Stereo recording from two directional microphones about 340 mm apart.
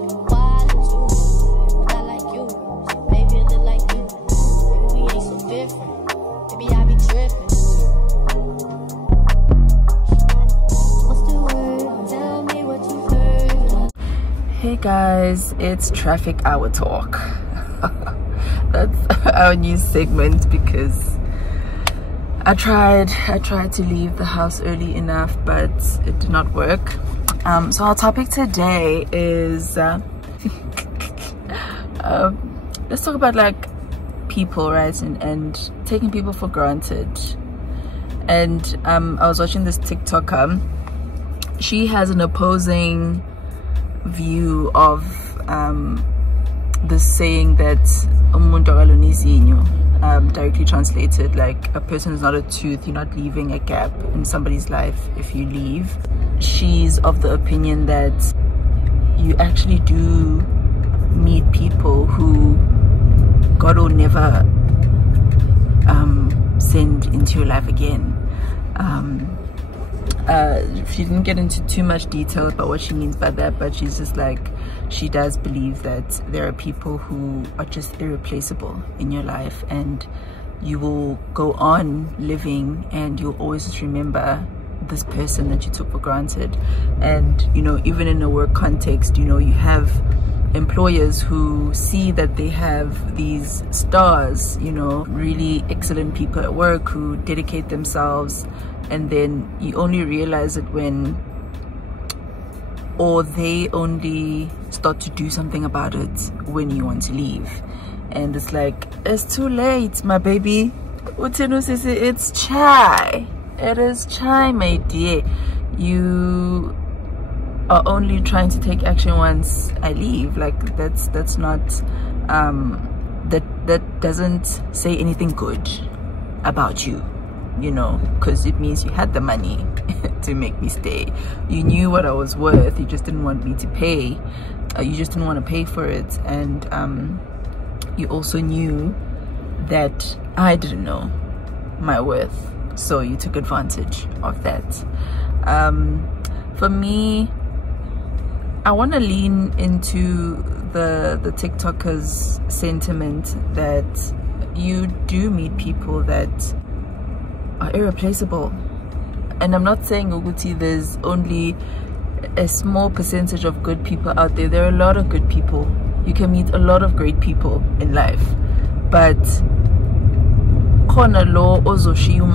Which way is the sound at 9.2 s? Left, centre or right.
Centre.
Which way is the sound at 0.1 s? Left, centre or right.
Centre.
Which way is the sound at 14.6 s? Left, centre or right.
Centre.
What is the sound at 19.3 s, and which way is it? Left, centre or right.
Speech, centre.